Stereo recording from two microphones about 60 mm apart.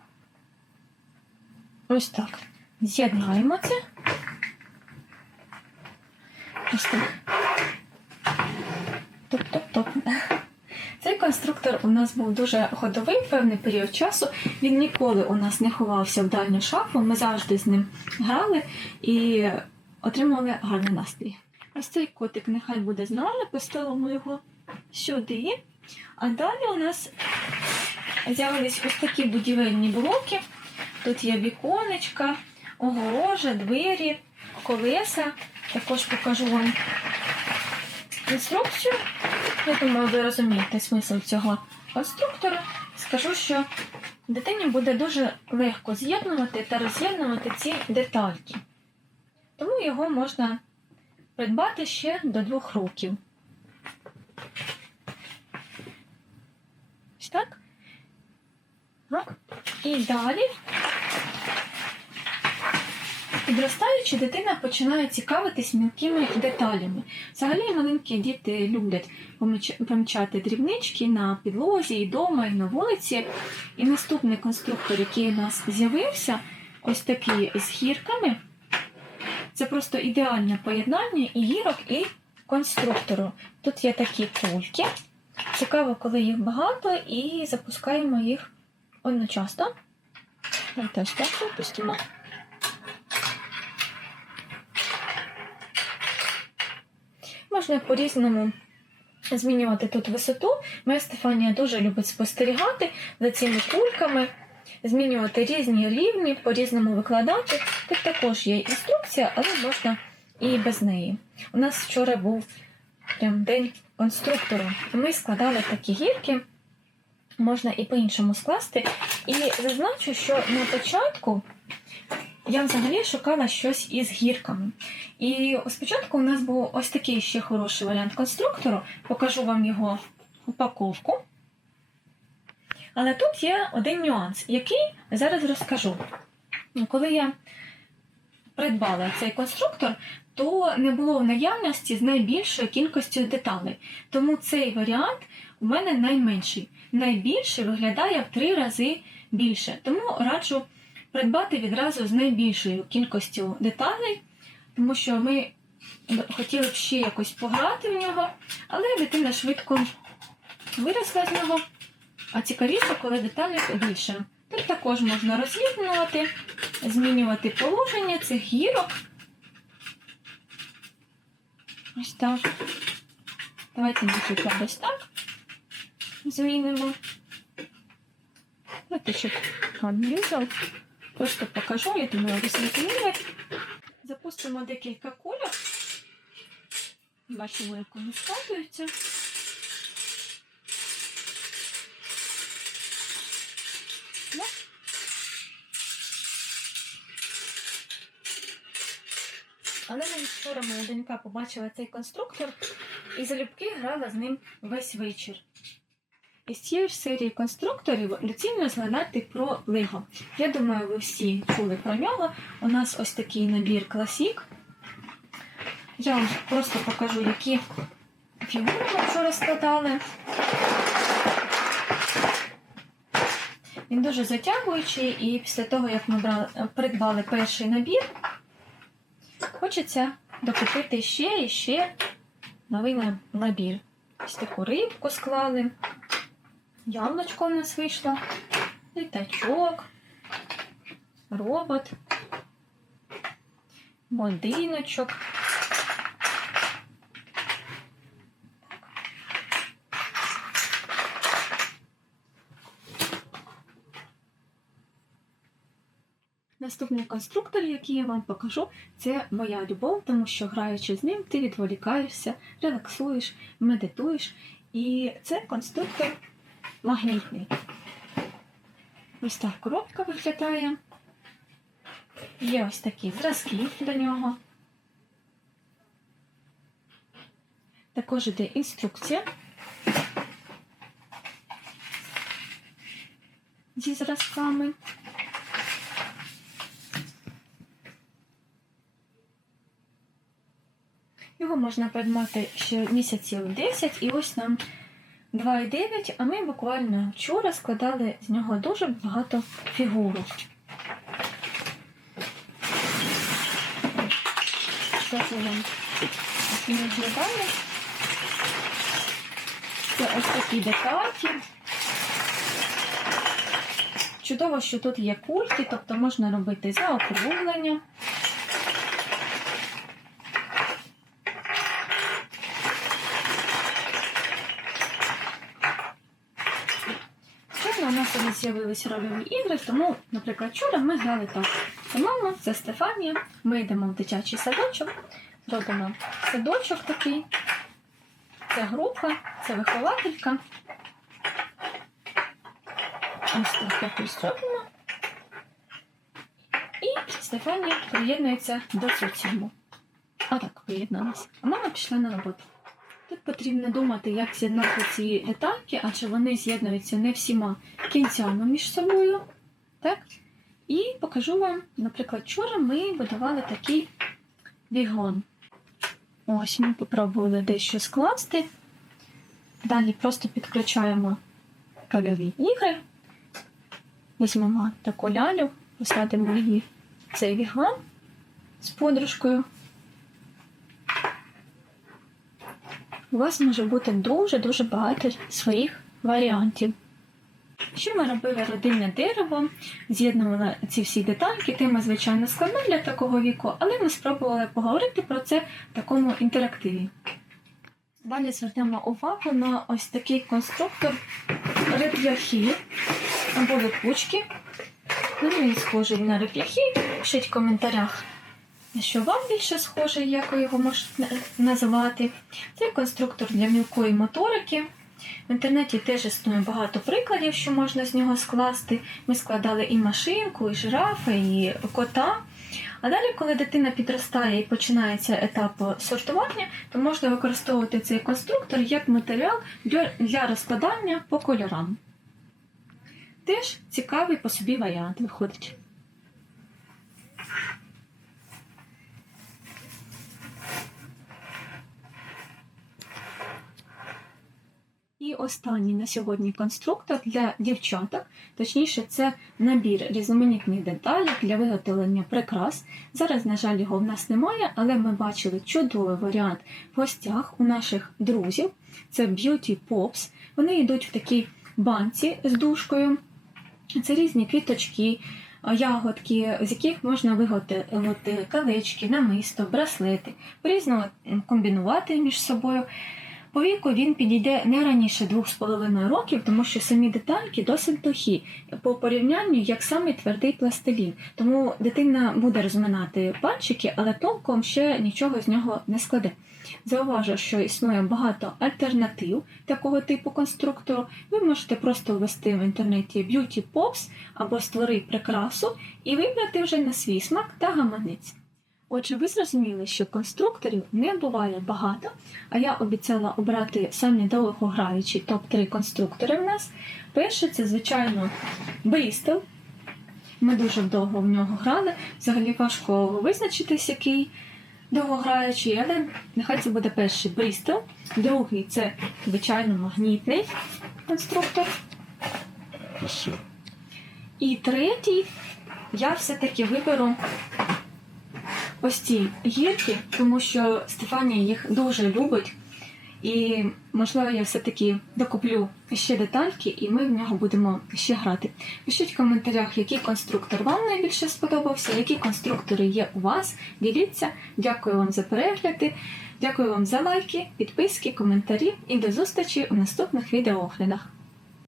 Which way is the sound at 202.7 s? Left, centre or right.
Centre.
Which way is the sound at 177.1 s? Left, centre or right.
Centre.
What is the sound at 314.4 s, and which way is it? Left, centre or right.
Speech, centre.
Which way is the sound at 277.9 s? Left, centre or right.
Centre.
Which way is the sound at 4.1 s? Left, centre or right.
Centre.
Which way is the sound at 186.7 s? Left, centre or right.
Centre.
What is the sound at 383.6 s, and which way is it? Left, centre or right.
Speech, centre.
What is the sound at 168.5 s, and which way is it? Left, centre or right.
Speech, centre.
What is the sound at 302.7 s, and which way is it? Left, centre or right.
Shatter, centre.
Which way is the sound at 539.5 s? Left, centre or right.
Centre.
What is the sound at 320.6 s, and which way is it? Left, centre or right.
Dishes, centre.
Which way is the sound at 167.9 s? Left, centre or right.
Centre.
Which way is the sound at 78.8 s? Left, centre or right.
Centre.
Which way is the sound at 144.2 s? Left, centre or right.
Centre.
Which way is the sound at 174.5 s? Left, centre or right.
Centre.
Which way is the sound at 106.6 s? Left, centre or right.
Centre.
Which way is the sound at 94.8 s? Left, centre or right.
Centre.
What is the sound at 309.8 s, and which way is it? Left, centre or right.
Speech, centre.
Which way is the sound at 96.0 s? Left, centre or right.
Centre.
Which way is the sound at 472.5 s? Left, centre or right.
Centre.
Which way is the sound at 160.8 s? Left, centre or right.
Centre.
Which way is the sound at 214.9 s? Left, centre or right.
Centre.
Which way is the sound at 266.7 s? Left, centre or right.
Centre.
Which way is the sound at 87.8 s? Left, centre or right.
Left.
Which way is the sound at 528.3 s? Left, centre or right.
Centre.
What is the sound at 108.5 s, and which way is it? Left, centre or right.
Speech, left.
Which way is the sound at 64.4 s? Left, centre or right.
Centre.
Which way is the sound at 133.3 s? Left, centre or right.
Centre.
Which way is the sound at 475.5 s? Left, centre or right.
Centre.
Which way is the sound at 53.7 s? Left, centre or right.
Centre.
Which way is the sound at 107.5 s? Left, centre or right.
Centre.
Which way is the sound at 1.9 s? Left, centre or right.
Centre.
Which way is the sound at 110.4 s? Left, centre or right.
Centre.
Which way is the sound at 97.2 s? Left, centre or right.
Centre.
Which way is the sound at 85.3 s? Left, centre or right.
Left.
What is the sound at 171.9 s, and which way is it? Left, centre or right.
Speech, centre.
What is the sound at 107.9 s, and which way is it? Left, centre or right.
Speech, left.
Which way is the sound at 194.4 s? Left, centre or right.
Centre.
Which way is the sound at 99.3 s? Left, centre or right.
Centre.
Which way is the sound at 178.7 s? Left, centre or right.
Centre.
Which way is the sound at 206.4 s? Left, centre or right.
Centre.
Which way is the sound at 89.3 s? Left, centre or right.
Centre.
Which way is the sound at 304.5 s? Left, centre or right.
Centre.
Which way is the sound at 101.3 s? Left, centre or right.
Left.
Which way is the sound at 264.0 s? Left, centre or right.
Centre.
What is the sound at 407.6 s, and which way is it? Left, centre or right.
Speech, centre.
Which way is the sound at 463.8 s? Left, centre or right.
Centre.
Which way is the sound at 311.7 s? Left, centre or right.
Centre.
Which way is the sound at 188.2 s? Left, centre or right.
Centre.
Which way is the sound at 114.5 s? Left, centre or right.
Centre.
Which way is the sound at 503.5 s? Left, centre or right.
Centre.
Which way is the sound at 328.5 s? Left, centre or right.
Centre.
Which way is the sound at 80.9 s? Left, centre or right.
Centre.